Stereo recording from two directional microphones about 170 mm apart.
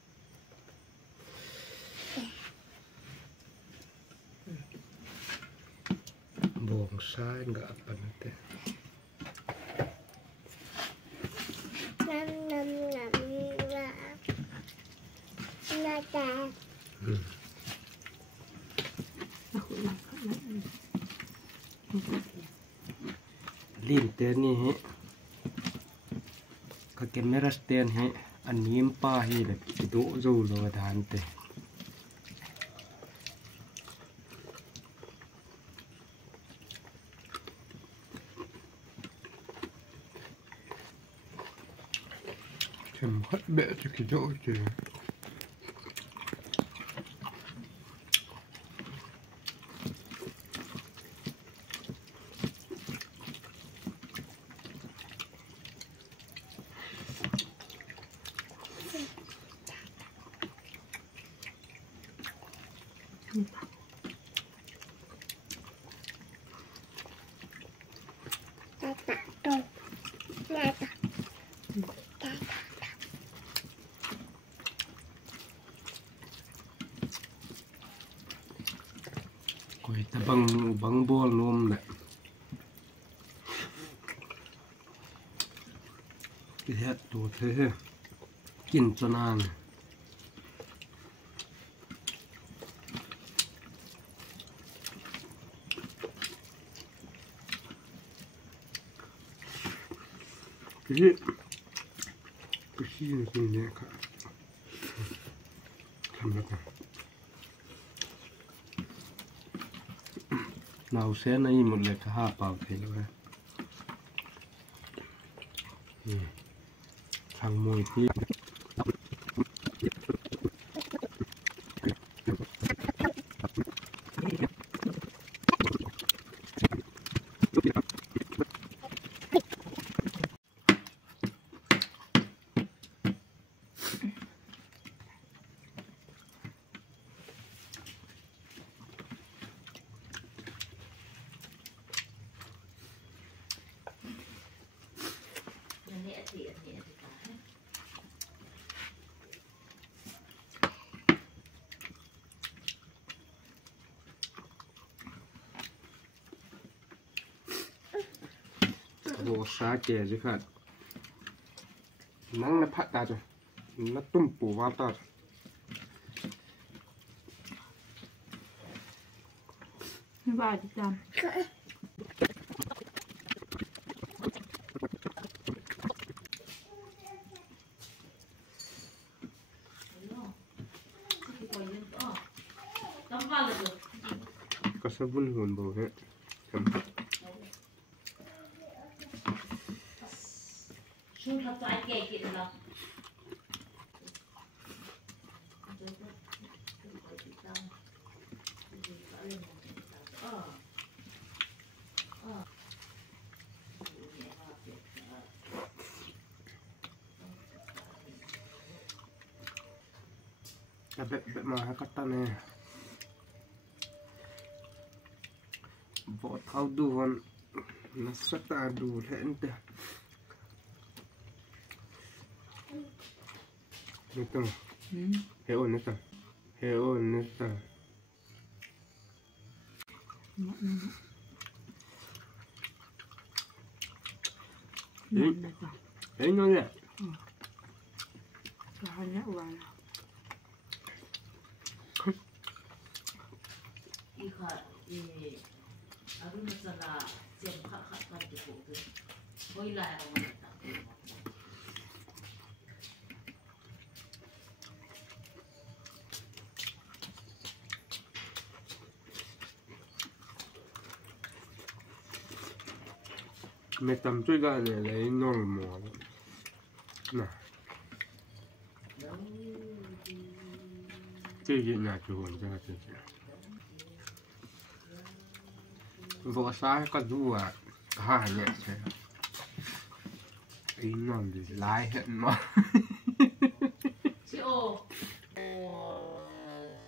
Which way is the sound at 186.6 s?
15° left (ahead or behind).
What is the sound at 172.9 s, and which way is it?
Horse, 15° right (ahead or behind).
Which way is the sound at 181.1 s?
15° right (ahead or behind).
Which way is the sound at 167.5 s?
15° left (ahead or behind).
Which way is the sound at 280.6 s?
15° right (ahead or behind).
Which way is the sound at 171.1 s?
Centre (ahead or behind).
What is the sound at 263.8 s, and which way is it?
Speech, 15° right (ahead or behind).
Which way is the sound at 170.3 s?
15° left (ahead or behind).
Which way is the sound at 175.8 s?
15° right (ahead or behind).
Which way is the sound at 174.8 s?
10° right (ahead or behind).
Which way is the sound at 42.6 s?
35° right (ahead or behind).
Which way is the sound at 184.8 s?
15° right (ahead or behind).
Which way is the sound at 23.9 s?
15° right (ahead or behind).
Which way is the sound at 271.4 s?
15° right (ahead or behind).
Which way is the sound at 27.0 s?
20° right (ahead or behind).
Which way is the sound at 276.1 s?
15° right (ahead or behind).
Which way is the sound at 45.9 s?
35° right (ahead or behind).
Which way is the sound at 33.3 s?
5° right (ahead or behind).